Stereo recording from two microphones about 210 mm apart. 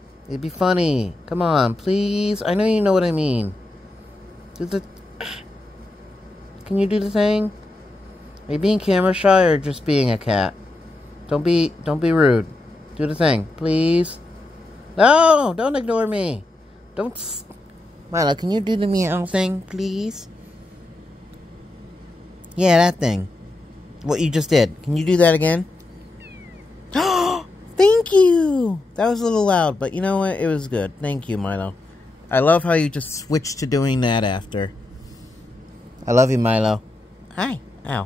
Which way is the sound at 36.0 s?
15° right (ahead or behind).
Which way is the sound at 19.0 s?
10° right (ahead or behind).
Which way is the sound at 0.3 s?
Centre (ahead or behind).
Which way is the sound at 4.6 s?
5° right (ahead or behind).